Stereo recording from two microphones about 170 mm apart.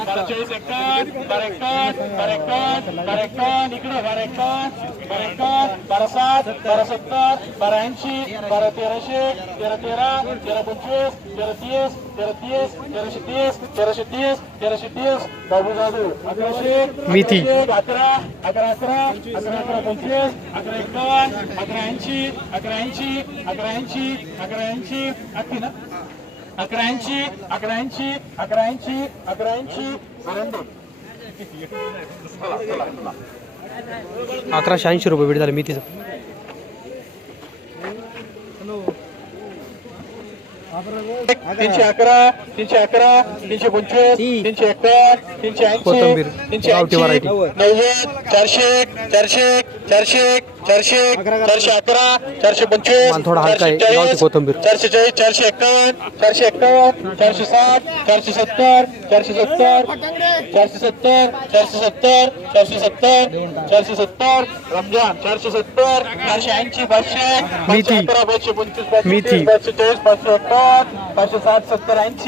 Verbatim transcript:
Barekat, barekat, barekat, barekat, इकडे barekat, barekat, barasat, barasattar, barangshi, baraterashe, tera tera, tera पंचवीस, tera तीस, tera तीस, teraशे तीस, teraशे तीस, teraशे तीस, बाबू जादू, अकराशे, मिती, अकरा, अकरा अकरा, अकरा अकरा पंचवीस, अकरा एकावन्न, अकरा ऐंशी, अकरा ऐंशी, अकरा ऐंशी, अकरा ऐंशी, अकरा ना अकरा ऐंशी, अकरा ऐंशी, अकरा ऐंशी, अकरा ऐंशी, अकराशे ऐंशी रुपये भेट झाले मेथीचं. तीनशे अकरा, तीनशे अकरा, तीनशे पंचवीस, तीनशे एकावन्न, तीनशे ऐंशी, तीनशे ऐंशी, नव्वद, चारशे, चारशे, चारशे, चारशे, चारशे अकरा, चारशे पंचवीस, चारशे चाळीस, चारशे चाळीस, चारशे एकावन्न, चारशे एकावन्न, चारशे साठ, चारशे सत्तर, चारशे सत्तर, चारशे सत्तर, चारशे सत्तर, चारशे सत्तर, चारशे सत्तर, रमजान चारशे सत्तर, चारशे ऐंशी, पाचशे, पाचशे अकरा, पाचशे पंचवीस, पाचशे चाळीस, पाचशे चाळीस, पाचशे एकावन्न, पाचशे साठ, सत्तर, ऐंशी.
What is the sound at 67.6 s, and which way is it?
Speech, 20° right (ahead or behind).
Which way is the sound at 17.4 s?
30° left (ahead or behind).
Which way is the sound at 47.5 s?
60° right (ahead or behind).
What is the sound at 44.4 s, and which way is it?
A man's voice, 65° right (ahead or behind).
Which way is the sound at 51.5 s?
50° right (ahead or behind).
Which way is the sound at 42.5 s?
75° right (ahead or behind).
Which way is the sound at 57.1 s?
40° right (ahead or behind).